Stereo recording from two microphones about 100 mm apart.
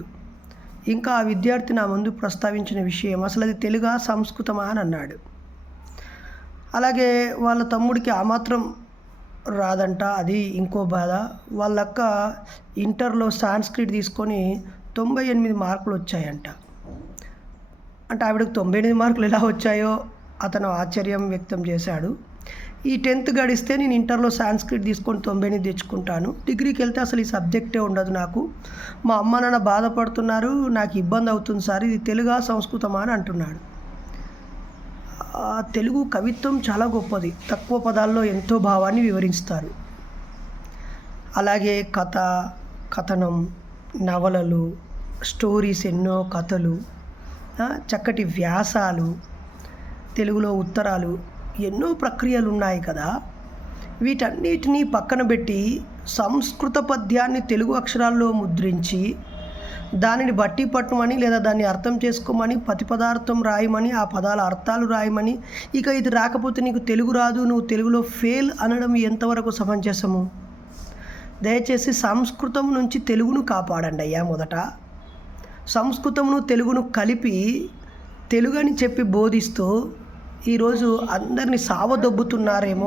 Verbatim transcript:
ఇంకా ఆ విద్యార్థి నా ముందు ప్రస్తావించిన విషయం అసలు అది తెలుగా సంస్కృతమా అని అన్నాడు. అలాగే వాళ్ళ తమ్ముడికి ఆ మాత్రం రాదంట, అది ఇంకో బాధ. వాళ్ళక్క ఇంటర్లో సాంస్క్రిట్ తీసుకొని తొంభై ఎనిమిది మార్కులు వచ్చాయంట. అంటే ఆవిడకి తొంభై ఎనిమిది మార్కులు ఎలా వచ్చాయో అతను ఆశ్చర్యం వ్యక్తం చేశాడు. ఈ టెన్త్ గడిస్తే నేను ఇంటర్లో సాంస్క్రిట్ తీసుకొని తొంభై ఎనిమిది తెచ్చుకుంటాను, డిగ్రీకి వెళ్తే అసలు ఈ సబ్జెక్టే ఉండదు నాకు, మా అమ్మ నాన్న బాధపడుతున్నారు, నాకు ఇబ్బంది అవుతుంది సార్, ఇది తెలుగా సంస్కృతమా అని అంటున్నాడు. తెలుగు కవిత్వం చాలా గొప్పది, తక్కువ పదాల్లో ఎంతో భావాన్ని వివరిస్తారు. అలాగే కథ, కథనం, నవలలు, స్టోరీస్, ఎన్నో కథలు, చక్కటి వ్యాసాలు, తెలుగులో ఉత్తరాలు, ఎన్నో ప్రక్రియలు ఉన్నాయి కదా. వీటన్నిటినీ పక్కన పెట్టి సంస్కృత పద్యాన్ని తెలుగు అక్షరాల్లో ముద్రించి దానిని బట్టి పట్టమని లేదా దాన్ని అర్థం చేసుకోమని ప్రతి పదార్థం రాయమని ఆ పదాల అర్థాలు రాయమని ఇక ఇది రాకపోతే నీకు తెలుగు రాదు, నువ్వు తెలుగులో ఫెయిల్ అనడం ఎంతవరకు సమంజసము? దయచేసి సంస్కృతం నుంచి తెలుగును కాపాడండి అయ్యా. మొదట సంస్కృతమును తెలుగును కలిపి తెలుగు అని చెప్పి బోధిస్తూ ఈరోజు అందరినీ సావదొబ్బుతున్నారేమో.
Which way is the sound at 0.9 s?
10° left (ahead or behind).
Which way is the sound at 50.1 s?
10° left (ahead or behind).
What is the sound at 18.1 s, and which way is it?
A woman's voice, 10° left (ahead or behind).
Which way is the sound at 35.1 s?
10° left (ahead or behind).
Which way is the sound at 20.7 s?
10° left (ahead or behind).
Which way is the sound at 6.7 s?
10° left (ahead or behind).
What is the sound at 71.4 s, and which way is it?
Speech, 10° left (ahead or behind).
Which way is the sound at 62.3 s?
10° left (ahead or behind).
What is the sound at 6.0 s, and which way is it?
Crow, 15° left (ahead or behind).